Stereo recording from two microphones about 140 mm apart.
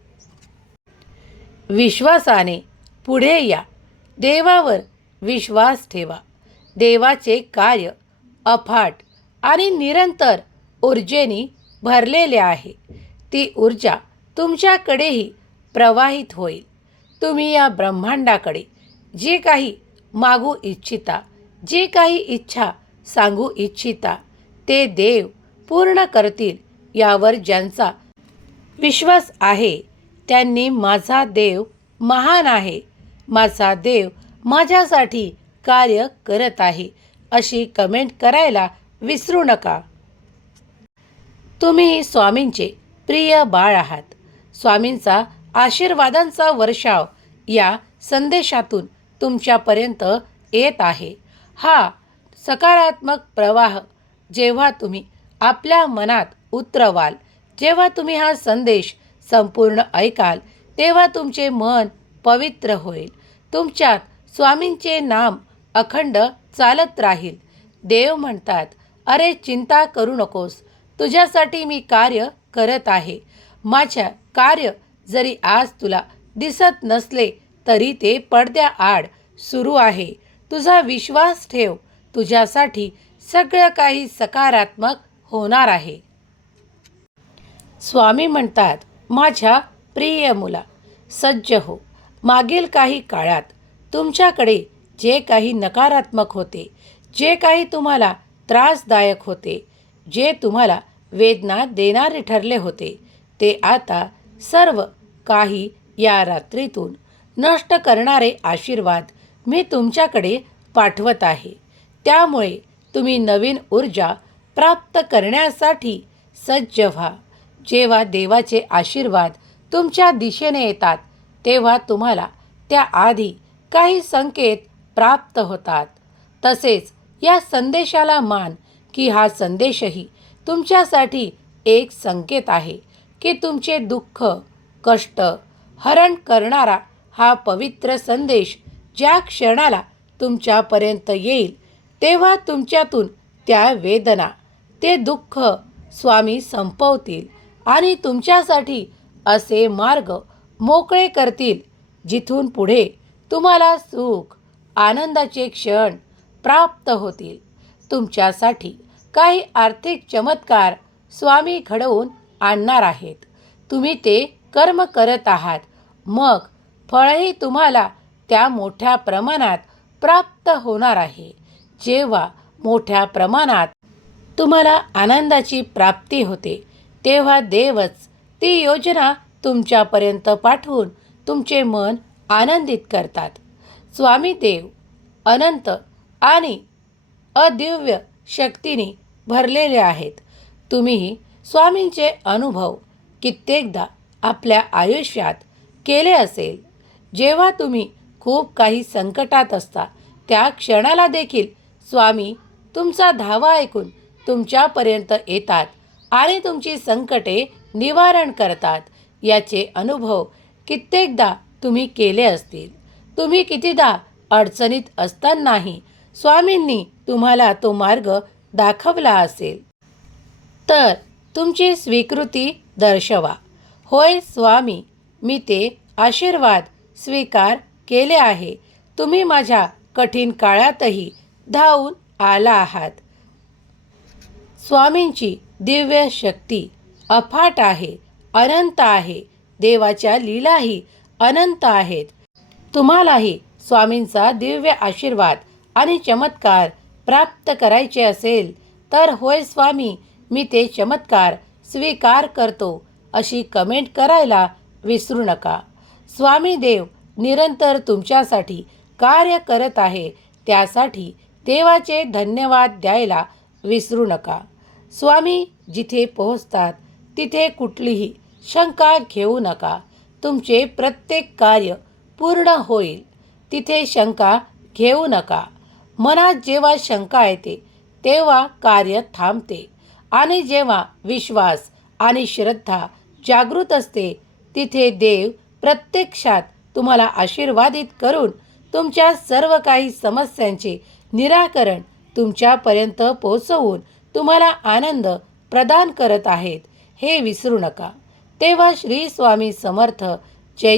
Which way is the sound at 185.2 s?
45° left (ahead or behind).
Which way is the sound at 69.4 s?
40° left (ahead or behind).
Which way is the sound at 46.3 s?
40° left (ahead or behind).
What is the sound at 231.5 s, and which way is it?
A woman's voice, 50° left (ahead or behind).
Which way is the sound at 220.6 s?
50° left (ahead or behind).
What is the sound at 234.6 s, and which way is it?
A woman's voice, 50° left (ahead or behind).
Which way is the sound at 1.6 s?
45° left (ahead or behind).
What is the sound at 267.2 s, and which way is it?
A woman's voice, 45° left (ahead or behind).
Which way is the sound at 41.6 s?
45° left (ahead or behind).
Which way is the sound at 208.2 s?
45° left (ahead or behind).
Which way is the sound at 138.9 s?
45° left (ahead or behind).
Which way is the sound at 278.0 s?
45° left (ahead or behind).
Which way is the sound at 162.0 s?
35° left (ahead or behind).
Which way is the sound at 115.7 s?
45° left (ahead or behind).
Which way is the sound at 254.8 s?
40° left (ahead or behind).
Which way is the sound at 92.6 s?
50° left (ahead or behind).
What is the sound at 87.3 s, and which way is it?
Speech, 50° left (ahead or behind).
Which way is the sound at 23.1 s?
40° left (ahead or behind).